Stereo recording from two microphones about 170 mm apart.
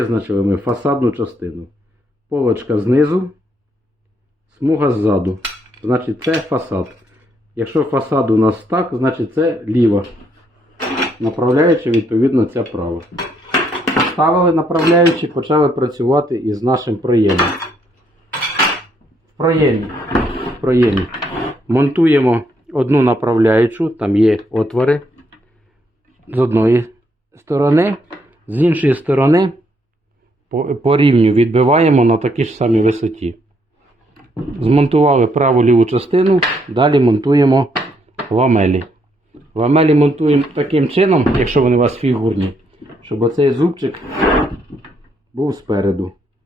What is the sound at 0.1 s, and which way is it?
Speech, 10° right (ahead or behind).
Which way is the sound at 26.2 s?
10° right (ahead or behind).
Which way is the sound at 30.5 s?
55° right (ahead or behind).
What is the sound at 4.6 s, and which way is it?
Speech, 15° right (ahead or behind).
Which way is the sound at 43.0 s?
25° right (ahead or behind).